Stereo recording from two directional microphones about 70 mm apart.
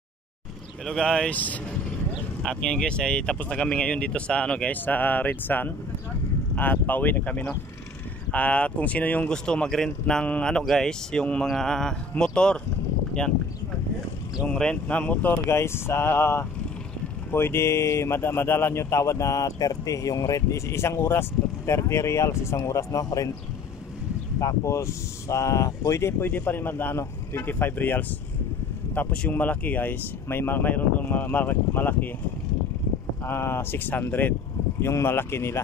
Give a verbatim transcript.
Hello guys. At ngayon guys ay tapos na kami ngayon dito sa ano guys, sa Red Sun. At pauwi na kami no. At kung sino yung gusto mag-rent ng ano guys, yung mga motor. Yan. Yung rent na motor guys, uh, pwede mad madala nyo tawad na thirty. Yung rent isang oras, thirty reals isang oras no, rent. Tapos uh, pwede pwede pa rin man ano, twenty-five reals. Tapos yung malaki guys, may mayroon dong malaki, uh, six hundred yung malaki nila.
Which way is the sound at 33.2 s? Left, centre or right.
Left.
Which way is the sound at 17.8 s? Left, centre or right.
Left.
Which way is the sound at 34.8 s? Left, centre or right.
Left.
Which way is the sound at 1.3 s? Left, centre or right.
Left.